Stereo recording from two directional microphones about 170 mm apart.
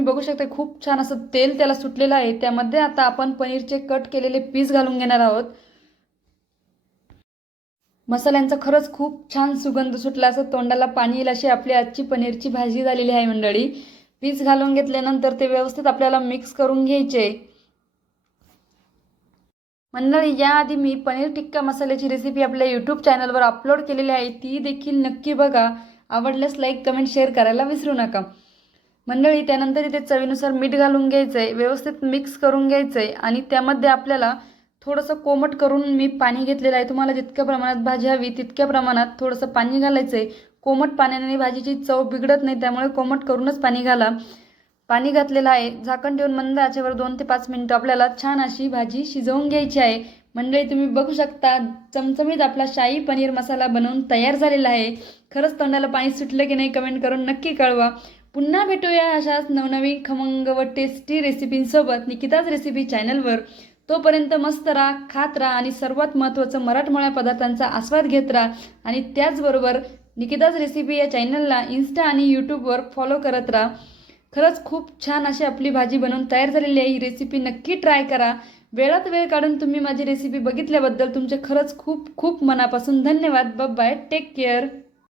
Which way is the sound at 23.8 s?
40° left (ahead or behind).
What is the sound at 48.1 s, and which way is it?
A woman's voice, 35° left (ahead or behind).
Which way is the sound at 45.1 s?
50° left (ahead or behind).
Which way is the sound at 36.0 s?
35° left (ahead or behind).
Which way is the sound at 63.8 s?
35° left (ahead or behind).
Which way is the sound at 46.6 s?
50° left (ahead or behind).